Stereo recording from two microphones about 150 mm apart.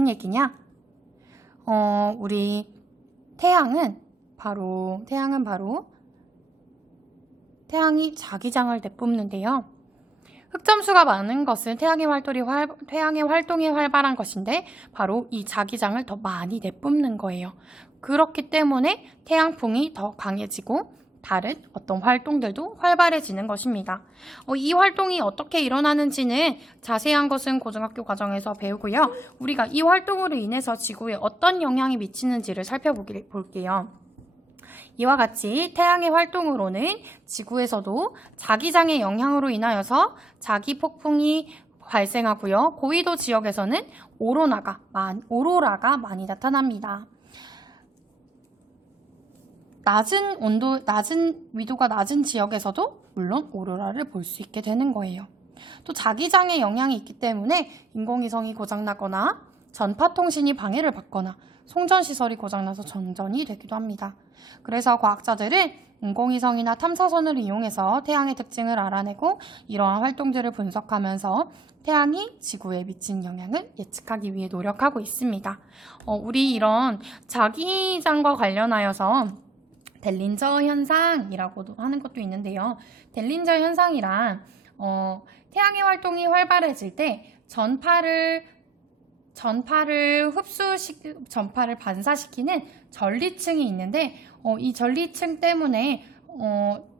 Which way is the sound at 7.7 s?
25° right (ahead or behind).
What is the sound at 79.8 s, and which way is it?
A woman's voice, 50° right (ahead or behind).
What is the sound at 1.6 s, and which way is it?
A woman's voice, 15° right (ahead or behind).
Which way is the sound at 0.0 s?
15° right (ahead or behind).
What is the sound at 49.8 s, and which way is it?
A woman's voice, 30° right (ahead or behind).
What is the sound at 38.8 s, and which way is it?
A woman's voice, 5° right (ahead or behind).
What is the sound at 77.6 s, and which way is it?
A woman's voice, 10° right (ahead or behind).